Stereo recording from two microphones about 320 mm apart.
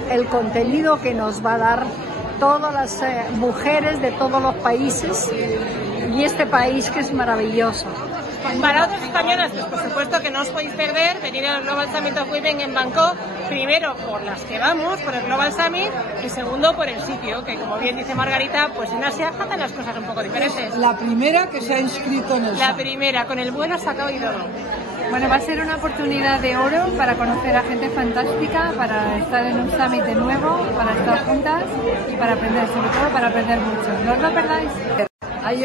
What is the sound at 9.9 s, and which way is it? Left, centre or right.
A woman's voice, centre.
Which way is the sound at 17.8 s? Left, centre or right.
Centre.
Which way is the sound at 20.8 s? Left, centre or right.
Centre.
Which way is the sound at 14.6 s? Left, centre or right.
Centre.